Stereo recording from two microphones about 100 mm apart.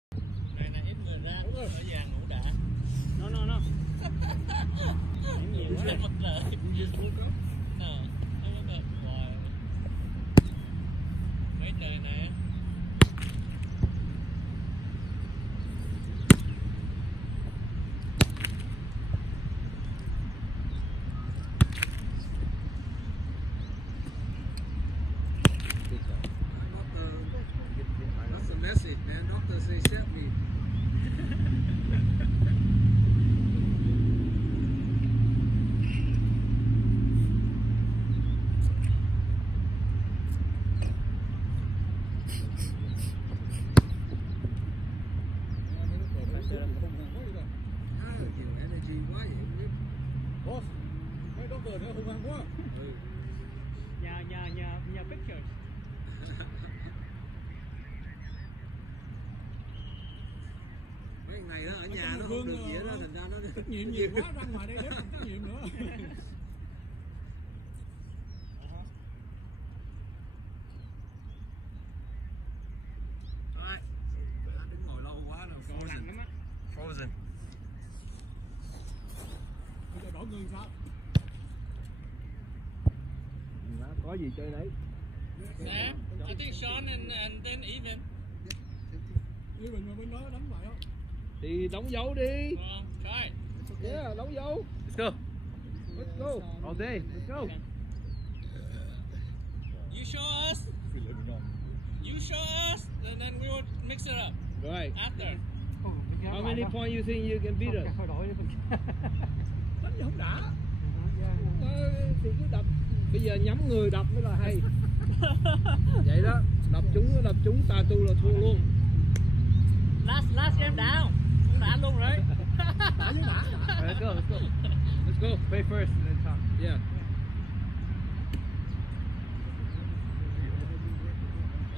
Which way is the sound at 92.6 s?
75° right (ahead or behind).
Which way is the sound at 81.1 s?
50° right (ahead or behind).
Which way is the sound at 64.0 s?
30° left (ahead or behind).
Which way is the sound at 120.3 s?
50° right (ahead or behind).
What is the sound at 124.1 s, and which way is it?
Vehicle, 50° right (ahead or behind).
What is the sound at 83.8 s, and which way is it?
Speech, 25° right (ahead or behind).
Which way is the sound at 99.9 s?
75° right (ahead or behind).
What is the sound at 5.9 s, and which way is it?
Speech, 65° right (ahead or behind).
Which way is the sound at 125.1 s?
Centre (ahead or behind).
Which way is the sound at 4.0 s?
75° right (ahead or behind).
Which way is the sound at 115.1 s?
70° right (ahead or behind).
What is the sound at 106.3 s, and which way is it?
Speech, centre (ahead or behind).